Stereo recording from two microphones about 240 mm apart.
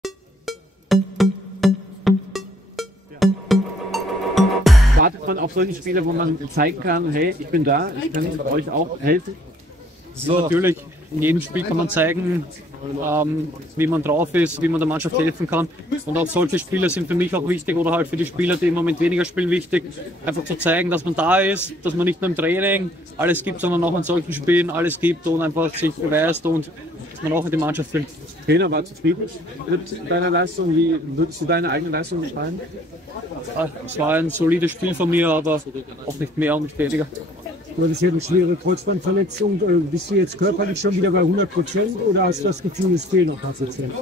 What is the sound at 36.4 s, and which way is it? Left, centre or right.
Speech, centre.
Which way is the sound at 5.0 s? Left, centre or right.
Right.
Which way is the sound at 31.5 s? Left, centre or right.
Right.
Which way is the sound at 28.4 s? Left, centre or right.
Right.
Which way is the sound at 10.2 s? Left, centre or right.
Right.